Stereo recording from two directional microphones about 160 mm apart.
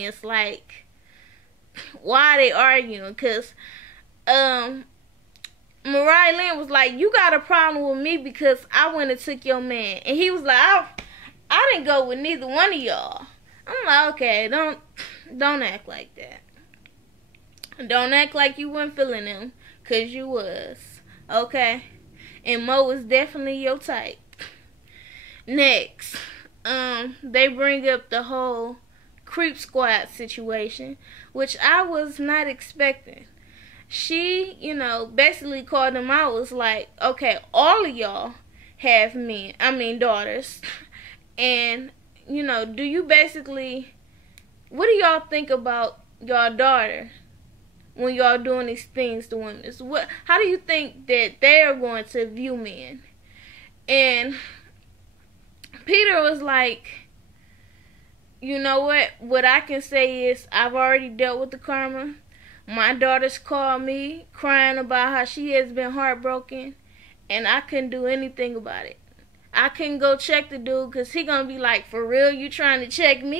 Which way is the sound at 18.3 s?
15° right (ahead or behind).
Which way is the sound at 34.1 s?
10° right (ahead or behind).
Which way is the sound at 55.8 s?
10° right (ahead or behind).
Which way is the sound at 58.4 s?
5° right (ahead or behind).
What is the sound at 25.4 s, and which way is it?
A woman's voice, 10° right (ahead or behind).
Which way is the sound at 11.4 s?
10° right (ahead or behind).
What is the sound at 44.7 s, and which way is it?
Speech, 10° right (ahead or behind).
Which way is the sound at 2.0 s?
10° right (ahead or behind).